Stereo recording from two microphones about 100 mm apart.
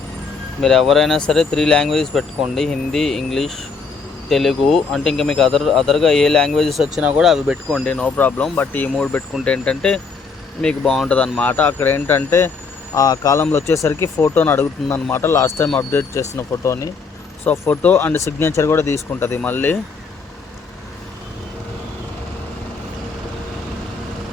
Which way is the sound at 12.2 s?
20° left (ahead or behind).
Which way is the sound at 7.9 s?
10° left (ahead or behind).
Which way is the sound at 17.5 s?
15° left (ahead or behind).